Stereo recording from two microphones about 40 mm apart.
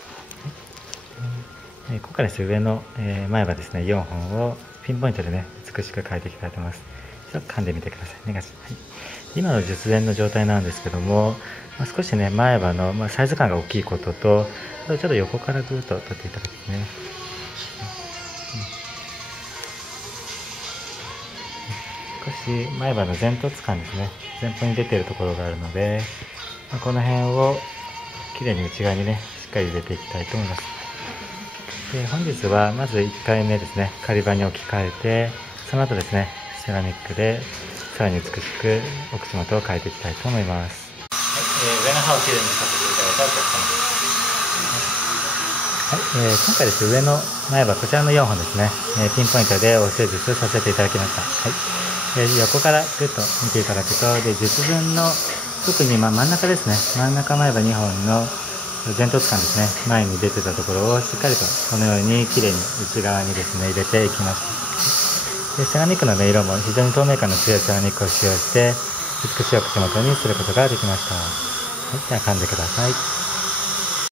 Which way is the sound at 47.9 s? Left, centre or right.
Centre.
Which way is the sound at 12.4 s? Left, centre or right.
Centre.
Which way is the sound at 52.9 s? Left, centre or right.
Right.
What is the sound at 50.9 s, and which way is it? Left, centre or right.
Speech, right.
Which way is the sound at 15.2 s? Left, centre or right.
Right.